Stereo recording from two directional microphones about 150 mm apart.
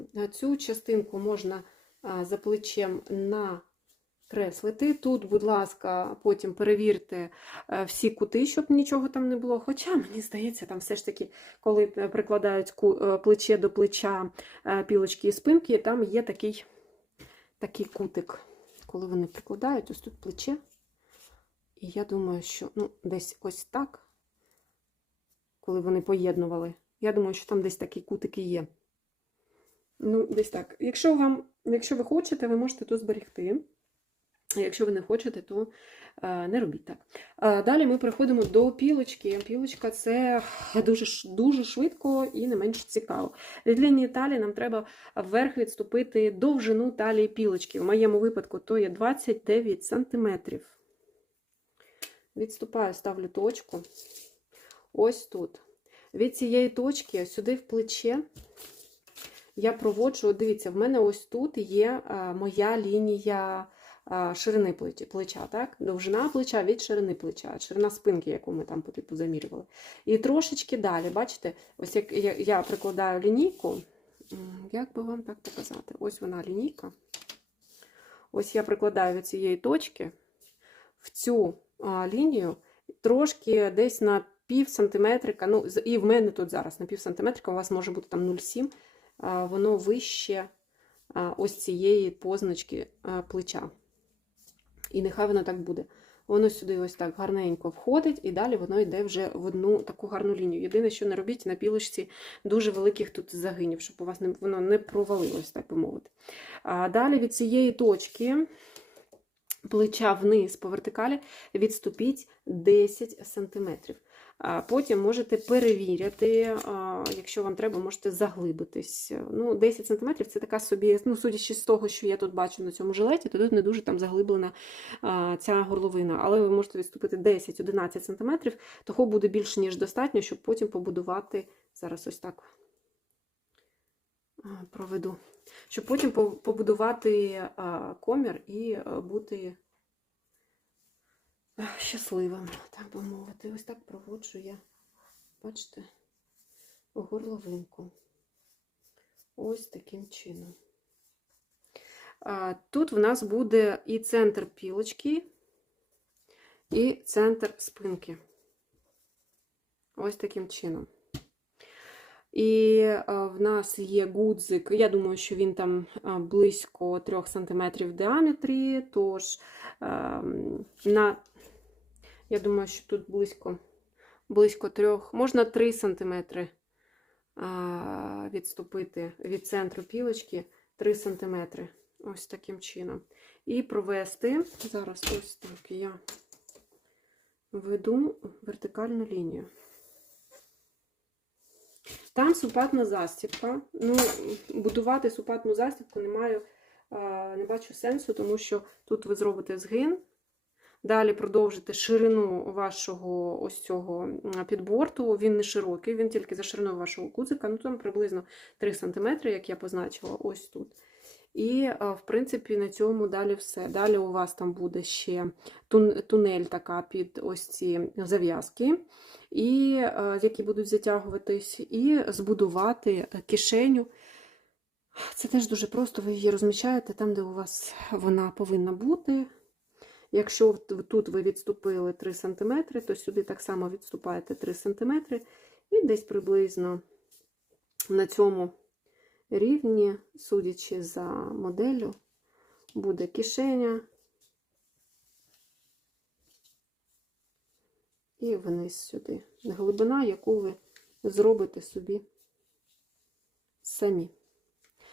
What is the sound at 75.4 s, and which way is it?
Speech, 25° left (ahead or behind).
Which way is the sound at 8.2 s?
20° left (ahead or behind).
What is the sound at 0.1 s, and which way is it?
Speech, 30° left (ahead or behind).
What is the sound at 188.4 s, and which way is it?
Speech, 25° right (ahead or behind).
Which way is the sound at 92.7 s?
30° left (ahead or behind).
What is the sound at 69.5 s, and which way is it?
Speech, 25° left (ahead or behind).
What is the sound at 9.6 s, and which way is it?
Speech, 10° right (ahead or behind).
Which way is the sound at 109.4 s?
10° left (ahead or behind).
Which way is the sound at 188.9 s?
10° right (ahead or behind).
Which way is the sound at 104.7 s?
20° right (ahead or behind).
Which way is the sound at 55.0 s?
25° left (ahead or behind).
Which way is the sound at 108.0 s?
15° right (ahead or behind).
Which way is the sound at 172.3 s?
15° left (ahead or behind).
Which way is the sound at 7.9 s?
10° left (ahead or behind).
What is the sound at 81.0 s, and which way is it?
Speech, 25° left (ahead or behind).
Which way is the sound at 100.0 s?
5° right (ahead or behind).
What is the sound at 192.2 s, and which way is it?
Speech, 65° right (ahead or behind).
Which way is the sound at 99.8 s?
10° left (ahead or behind).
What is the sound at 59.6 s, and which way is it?
Speech, 25° left (ahead or behind).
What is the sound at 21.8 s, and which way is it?
Speech, 30° left (ahead or behind).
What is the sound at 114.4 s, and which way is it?
Speech, centre (ahead or behind).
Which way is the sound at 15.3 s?
30° right (ahead or behind).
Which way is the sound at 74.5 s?
25° right (ahead or behind).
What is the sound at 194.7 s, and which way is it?
Speech, 90° right.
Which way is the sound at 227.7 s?
60° right (ahead or behind).